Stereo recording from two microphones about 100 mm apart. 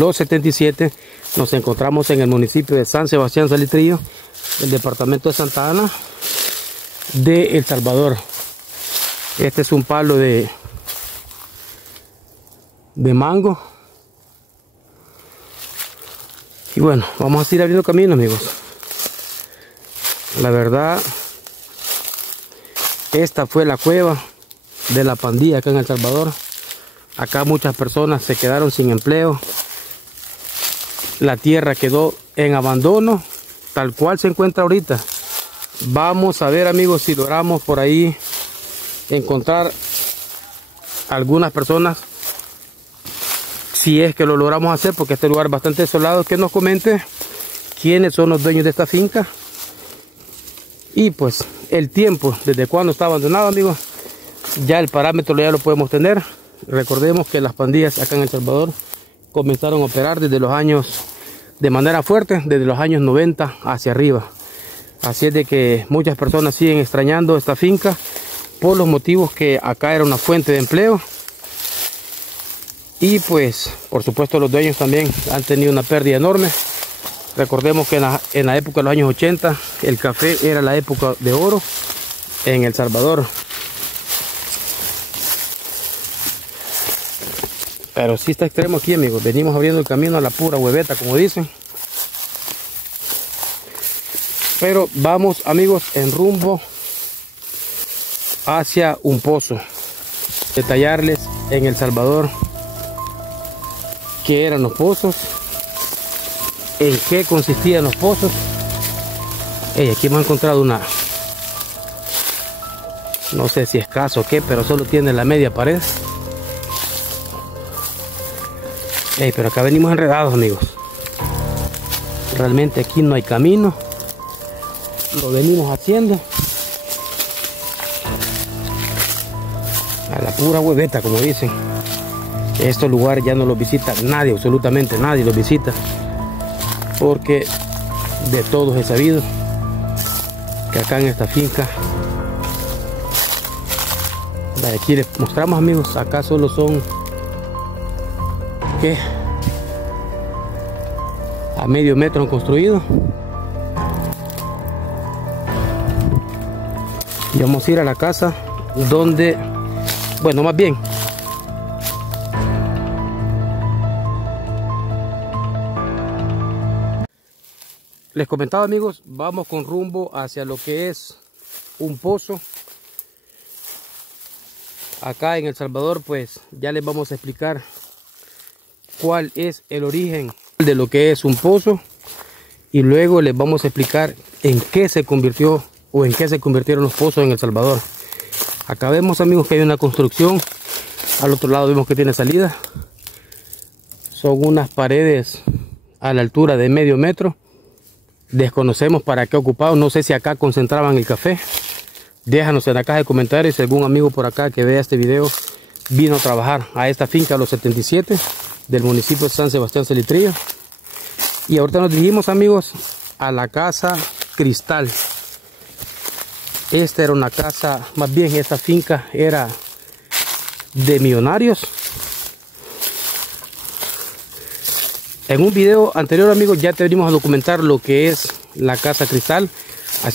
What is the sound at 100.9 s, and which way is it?
Speech, 25° left (ahead or behind).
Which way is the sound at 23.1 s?
30° right (ahead or behind).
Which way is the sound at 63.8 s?
30° right (ahead or behind).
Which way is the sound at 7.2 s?
15° right (ahead or behind).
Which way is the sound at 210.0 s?
25° right (ahead or behind).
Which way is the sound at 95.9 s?
40° right (ahead or behind).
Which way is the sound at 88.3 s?
20° right (ahead or behind).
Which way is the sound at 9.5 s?
20° right (ahead or behind).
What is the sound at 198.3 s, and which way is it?
Speech, 10° right (ahead or behind).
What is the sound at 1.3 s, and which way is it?
Speech, 20° right (ahead or behind).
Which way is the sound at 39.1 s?
50° right (ahead or behind).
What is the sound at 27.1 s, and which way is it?
Speech, 15° right (ahead or behind).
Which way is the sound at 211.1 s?
35° right (ahead or behind).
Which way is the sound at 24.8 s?
20° right (ahead or behind).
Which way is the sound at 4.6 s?
50° right (ahead or behind).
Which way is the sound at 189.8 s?
Centre (ahead or behind).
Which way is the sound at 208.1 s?
15° right (ahead or behind).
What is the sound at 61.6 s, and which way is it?
Speech, 5° right (ahead or behind).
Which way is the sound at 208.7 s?
30° right (ahead or behind).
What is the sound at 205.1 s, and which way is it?
Crumpling, 40° right (ahead or behind).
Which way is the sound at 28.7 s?
35° right (ahead or behind).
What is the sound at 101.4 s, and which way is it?
Speech, 35° left (ahead or behind).